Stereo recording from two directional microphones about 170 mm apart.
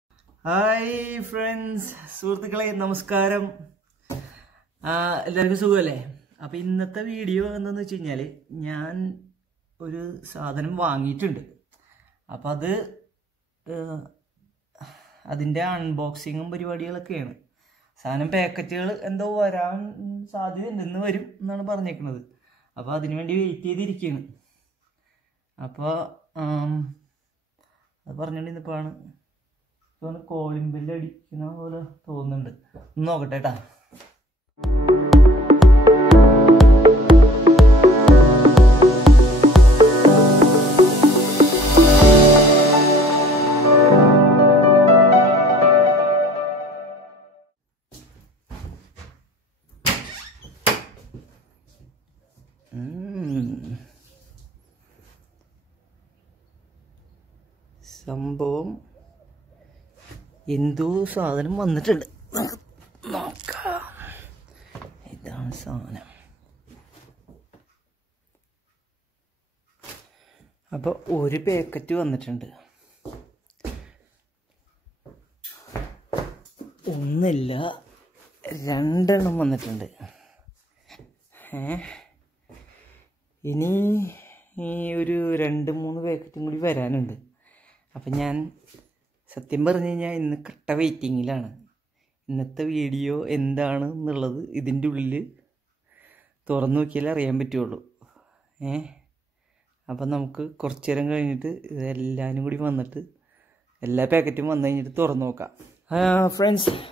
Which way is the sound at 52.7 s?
5° right (ahead or behind).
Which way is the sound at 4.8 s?
10° right (ahead or behind).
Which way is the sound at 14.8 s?
Centre (ahead or behind).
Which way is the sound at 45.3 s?
40° right (ahead or behind).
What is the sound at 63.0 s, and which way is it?
Whispering, centre (ahead or behind).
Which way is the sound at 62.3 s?
20° left (ahead or behind).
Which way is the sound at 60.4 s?
Centre (ahead or behind).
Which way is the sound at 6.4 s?
5° right (ahead or behind).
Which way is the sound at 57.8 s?
Centre (ahead or behind).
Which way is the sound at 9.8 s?
10° right (ahead or behind).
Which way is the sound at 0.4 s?
5° right (ahead or behind).